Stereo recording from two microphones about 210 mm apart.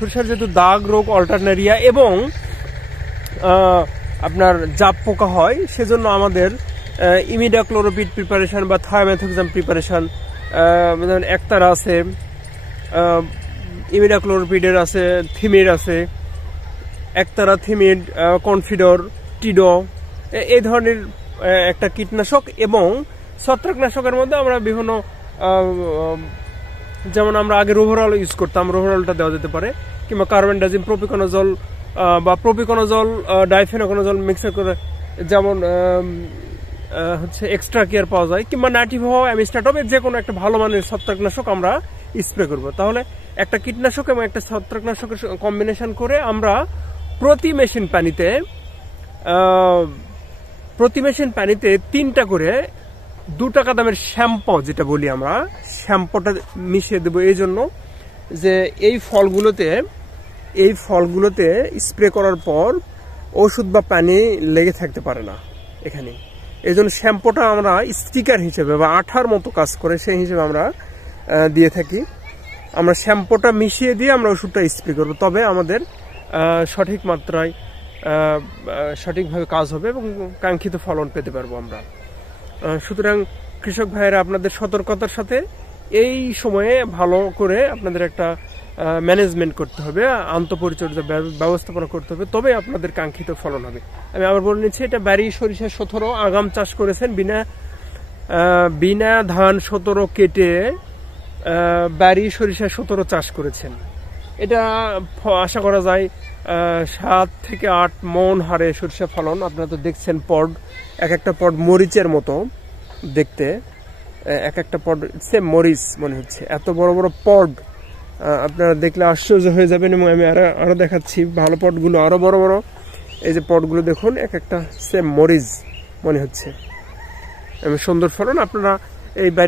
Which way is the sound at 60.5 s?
10° right (ahead or behind).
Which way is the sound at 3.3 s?
5° right (ahead or behind).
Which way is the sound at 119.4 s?
45° right (ahead or behind).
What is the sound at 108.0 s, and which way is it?
Speech, 5° right (ahead or behind).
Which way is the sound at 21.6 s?
10° right (ahead or behind).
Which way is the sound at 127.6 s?
5° right (ahead or behind).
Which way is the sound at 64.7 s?
15° right (ahead or behind).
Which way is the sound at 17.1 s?
10° right (ahead or behind).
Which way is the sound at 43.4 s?
10° right (ahead or behind).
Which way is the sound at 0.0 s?
10° right (ahead or behind).